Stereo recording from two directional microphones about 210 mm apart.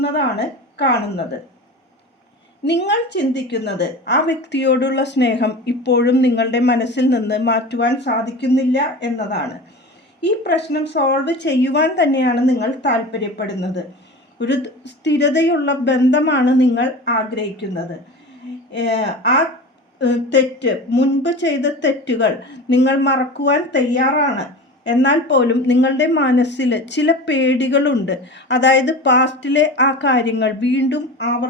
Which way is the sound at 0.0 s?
55° left (ahead or behind).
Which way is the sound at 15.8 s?
55° left (ahead or behind).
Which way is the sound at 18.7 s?
55° left (ahead or behind).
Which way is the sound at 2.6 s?
55° left (ahead or behind).